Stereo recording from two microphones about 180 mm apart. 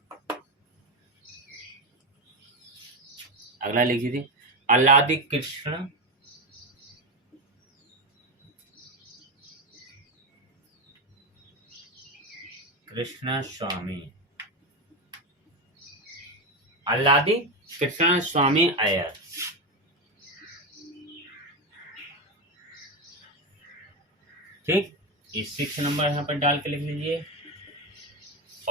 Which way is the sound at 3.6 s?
50° right (ahead or behind).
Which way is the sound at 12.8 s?
25° right (ahead or behind).